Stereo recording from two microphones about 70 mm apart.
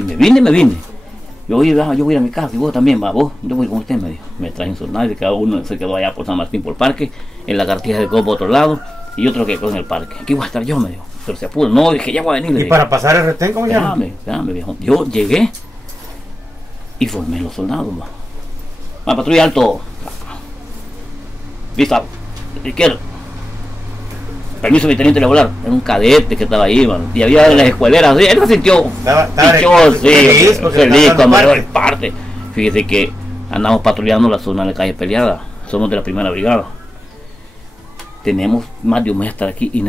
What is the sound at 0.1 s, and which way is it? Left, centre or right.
Speech, centre.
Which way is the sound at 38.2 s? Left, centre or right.
Centre.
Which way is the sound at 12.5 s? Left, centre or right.
Right.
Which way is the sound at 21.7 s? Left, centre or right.
Centre.